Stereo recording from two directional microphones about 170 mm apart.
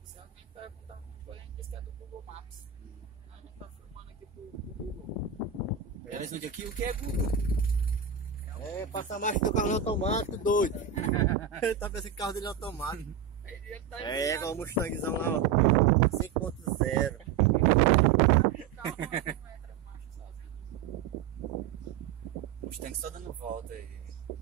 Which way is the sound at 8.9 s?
50° left (ahead or behind).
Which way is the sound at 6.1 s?
50° right (ahead or behind).